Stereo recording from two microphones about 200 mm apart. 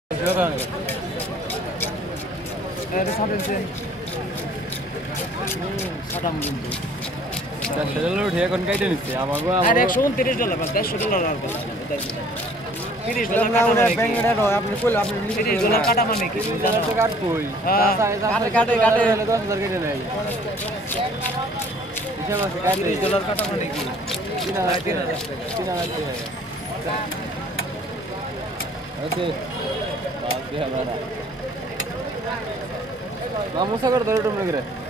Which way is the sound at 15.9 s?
45° left (ahead or behind).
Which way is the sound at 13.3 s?
10° left (ahead or behind).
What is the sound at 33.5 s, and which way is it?
Speech, 20° right (ahead or behind).